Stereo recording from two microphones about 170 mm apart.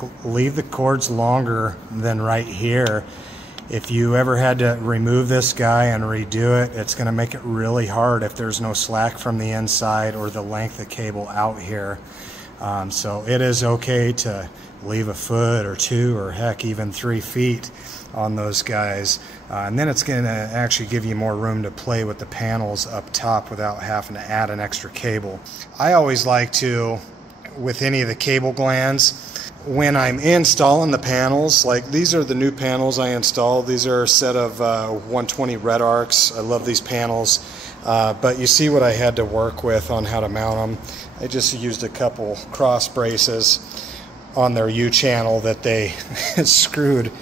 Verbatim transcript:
leave the cords longer than right here. If you ever had to remove this guy and redo it, it's going to make it really hard if there's no slack from the inside or the length of cable out here. Um, so it is okay to leave a foot or two or heck even three feet on those guys. Uh, and then it's going to actually give you more room to play with the panels up top without having to add an extra cable. I always like to, with any of the cable glands, when I'm installing the panels, like these are the new panels I installed. These are a set of uh, one twenty Red Arcs. I love these panels. Uh, but you see what I had to work with on how to mount them. I just used a couple cross braces on their U-channel that they screwed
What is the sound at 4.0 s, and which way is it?
Speech, centre (ahead or behind).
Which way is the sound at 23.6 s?
5° right (ahead or behind).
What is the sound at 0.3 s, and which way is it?
Speech, 10° right (ahead or behind).